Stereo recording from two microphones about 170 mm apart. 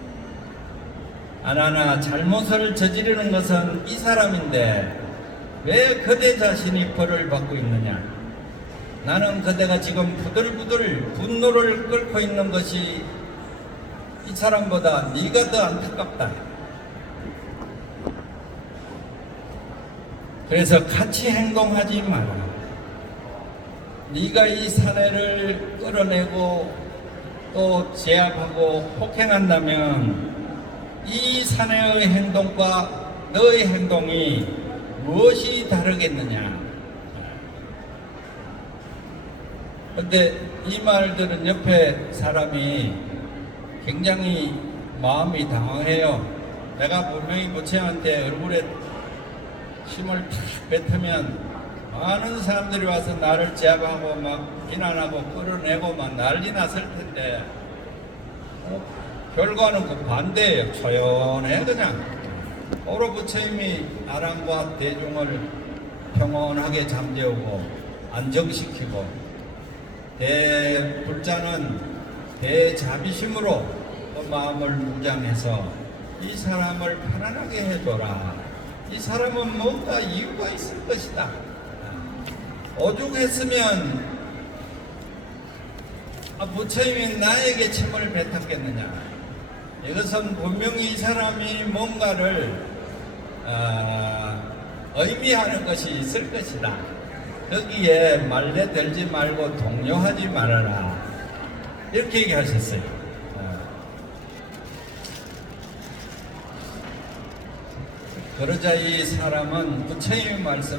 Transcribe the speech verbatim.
아나나 잘못을 저지르는 것은 이 사람인데 왜 그대 자신이 벌을 받고 있느냐? 나는 그대가 지금 부들부들 분노를 끓고 있는 것이 이 사람보다 네가 더 안타깝다. 그래서 같이 행동하지 마라. 네가 이 사내를 끌어내고 또 제압하고 폭행한다면 이 사내의 행동과 너의 행동이 무엇이 다르겠느냐? 근데 이 말들은 옆에 사람이 굉장히 마음이 당황해요. 내가 분명히 부처님한테 얼굴에 힘을 탁 뱉으면 많은 사람들이 와서 나를 제압하고 막 비난하고 끌어내고 막 난리 났을 텐데 어, 결과는 그 반대예요. 조용해 그냥. 오로 부처님이 아랑과 대중을 평온하게 잠재우고 안정시키고 대불자는 대자비심으로 그 마음을 무장해서 이 사람을 편안하게 해줘라. 이 사람은 뭔가 이유가 있을 것이다. 오죽했으면 아, 부처님이 나에게 침을 뱉었겠느냐. 이것은 분명히 이 사람이 뭔가를 어, 의미하는 것이 있을 것이다. 거기에 말대 들지 말고 동요하지 말아라. 이렇게 얘기하셨어요. 어. 그러자 이 사람은 부처님의 말씀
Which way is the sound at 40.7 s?
30° right (ahead or behind).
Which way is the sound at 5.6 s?
35° right (ahead or behind).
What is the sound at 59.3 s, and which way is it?
A man's voice, 30° right (ahead or behind).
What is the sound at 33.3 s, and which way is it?
A man's voice, 30° right (ahead or behind).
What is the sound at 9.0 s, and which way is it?
A man's voice, 35° right (ahead or behind).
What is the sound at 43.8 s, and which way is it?
A man's voice, 30° right (ahead or behind).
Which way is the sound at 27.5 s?
30° right (ahead or behind).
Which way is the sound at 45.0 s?
35° right (ahead or behind).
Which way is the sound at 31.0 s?
30° right (ahead or behind).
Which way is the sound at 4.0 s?
30° right (ahead or behind).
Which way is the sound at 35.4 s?
30° right (ahead or behind).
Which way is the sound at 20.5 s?
30° right (ahead or behind).